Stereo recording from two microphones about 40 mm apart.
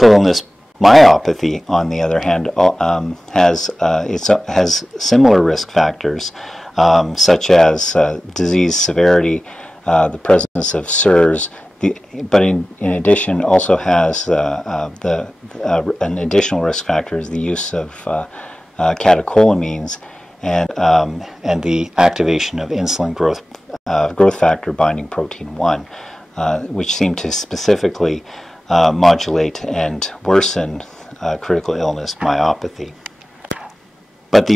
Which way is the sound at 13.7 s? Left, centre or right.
Centre.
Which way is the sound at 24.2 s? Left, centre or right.
Left.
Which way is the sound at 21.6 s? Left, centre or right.
Centre.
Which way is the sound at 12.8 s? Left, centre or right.
Left.